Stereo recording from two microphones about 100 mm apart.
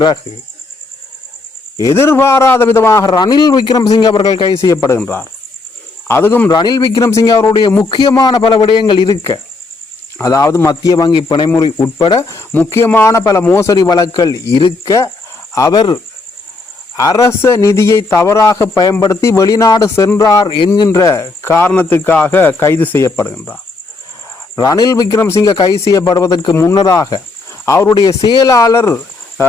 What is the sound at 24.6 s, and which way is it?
A man's voice, 35° left (ahead or behind).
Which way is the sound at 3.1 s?
45° left (ahead or behind).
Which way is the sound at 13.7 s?
35° left (ahead or behind).